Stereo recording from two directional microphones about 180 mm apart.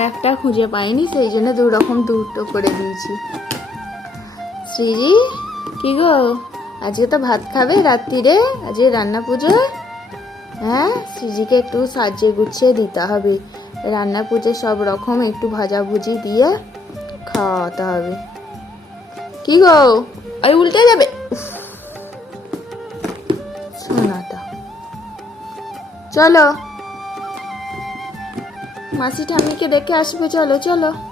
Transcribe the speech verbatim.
একটা খুঁজে পাইনি, সেই জন্য দু রকম দুটো করে দিয়েছি। শ্রীজি কি গো, আজকে তো ভাত খাবে রাত্রিরে, আজকে রান্না পুজো? হ্যাঁ, শ্রীজিকে একটু সাজিয়ে গুছিয়ে দিতে হবে, রান্না পুজো সব রকম একটু ভাজাভুজি দিয়ে খাওয়াতে হবে। কি গো, আর উল্টে যাবে সোনাটা। চলো মাসি ঠাম্মিকে দেখে আসবে, চলো চলো।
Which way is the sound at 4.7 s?
25° left (ahead or behind).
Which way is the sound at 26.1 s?
20° left (ahead or behind).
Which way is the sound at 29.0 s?
25° left (ahead or behind).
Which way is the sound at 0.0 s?
35° left (ahead or behind).